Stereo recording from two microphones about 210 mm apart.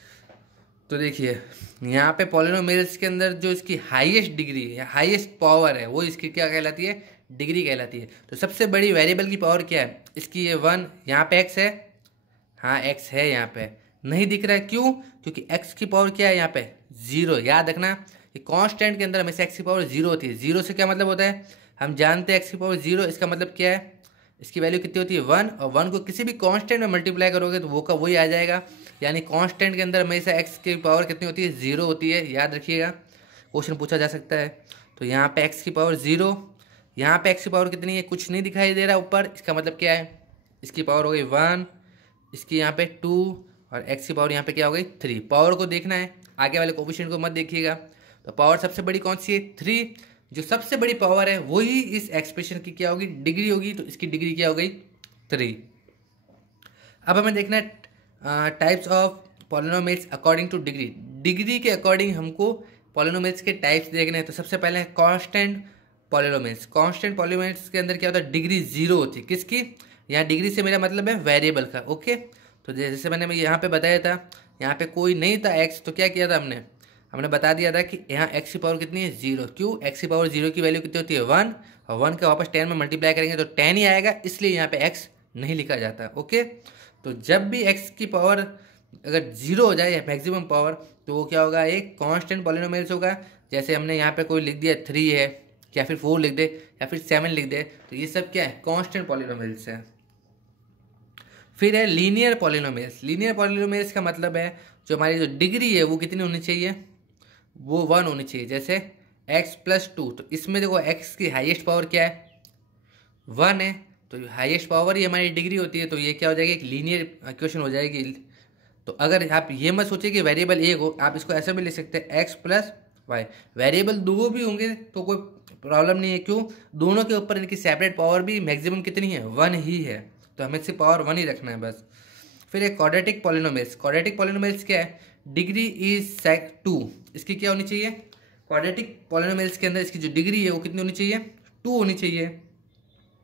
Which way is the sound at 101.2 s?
55° right (ahead or behind).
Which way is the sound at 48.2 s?
50° right (ahead or behind).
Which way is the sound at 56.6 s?
55° right (ahead or behind).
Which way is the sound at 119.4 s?
55° right (ahead or behind).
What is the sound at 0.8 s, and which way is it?
Speech, 50° right (ahead or behind).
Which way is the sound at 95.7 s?
50° right (ahead or behind).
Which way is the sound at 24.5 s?
50° right (ahead or behind).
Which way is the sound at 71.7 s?
55° right (ahead or behind).